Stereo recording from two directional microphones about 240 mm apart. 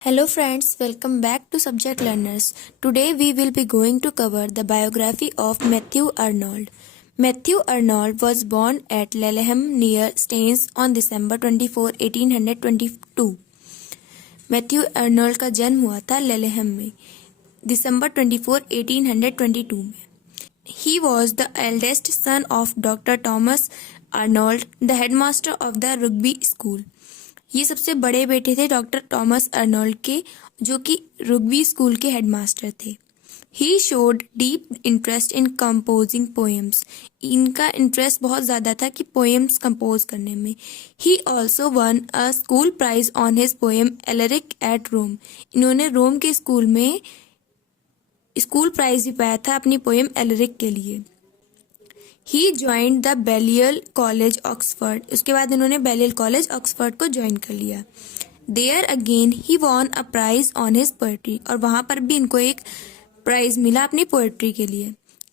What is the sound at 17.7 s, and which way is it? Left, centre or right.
Speech, left.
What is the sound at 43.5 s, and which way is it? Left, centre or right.
A woman's voice, left.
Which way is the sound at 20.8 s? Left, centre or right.
Left.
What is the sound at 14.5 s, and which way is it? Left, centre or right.
Speech, left.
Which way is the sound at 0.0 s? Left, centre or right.
Left.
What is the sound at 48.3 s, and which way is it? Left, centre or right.
A woman's voice, left.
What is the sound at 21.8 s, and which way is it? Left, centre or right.
A woman's voice, left.